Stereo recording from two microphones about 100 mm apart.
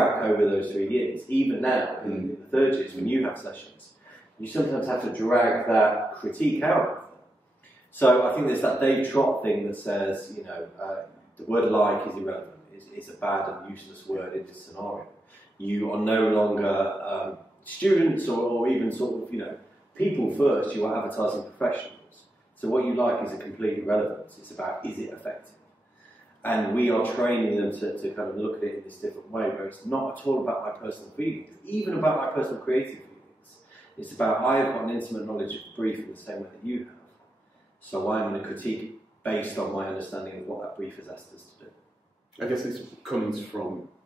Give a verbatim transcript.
over those three years, even now in the third years when you have sessions, you sometimes have to drag that critique out of them. So I think there's that Dave Trott thing that says, you know, uh, the word like is irrelevant, is, is a bad and useless word in this scenario. You are no longer um, students or, or even sort of, you know, people first, you are advertising professionals. So what you like is a complete irrelevance. It's about, is it effective? And we are training them to, to kind of look at it in this different way, where it's not at all about my personal feelings, even about my personal creative feelings. It's about, I have got an intimate knowledge of the brief in the same way that you have. So I'm going to critique based on my understanding of what that brief has asked us to do. I guess this comes from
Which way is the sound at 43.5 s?
5° left (ahead or behind).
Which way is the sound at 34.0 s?
15° left (ahead or behind).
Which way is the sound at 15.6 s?
15° left (ahead or behind).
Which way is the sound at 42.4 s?
5° right (ahead or behind).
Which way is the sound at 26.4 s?
15° left (ahead or behind).